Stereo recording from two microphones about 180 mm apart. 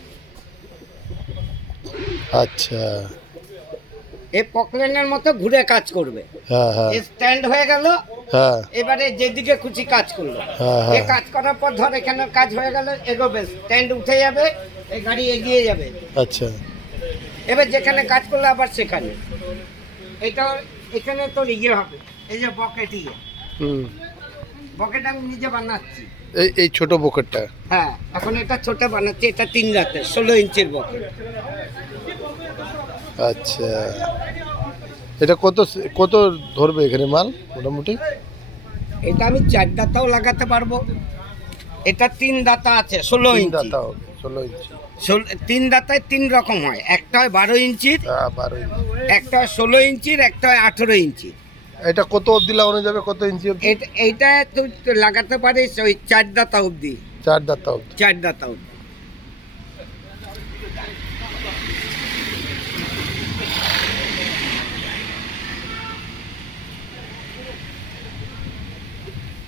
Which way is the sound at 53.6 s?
55° left (ahead or behind).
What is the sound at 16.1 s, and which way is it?
Speech, 40° left (ahead or behind).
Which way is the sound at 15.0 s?
25° left (ahead or behind).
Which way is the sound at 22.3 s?
70° left (ahead or behind).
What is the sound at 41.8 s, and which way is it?
A man's voice, 50° left (ahead or behind).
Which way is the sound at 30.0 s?
80° left.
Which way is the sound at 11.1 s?
55° left (ahead or behind).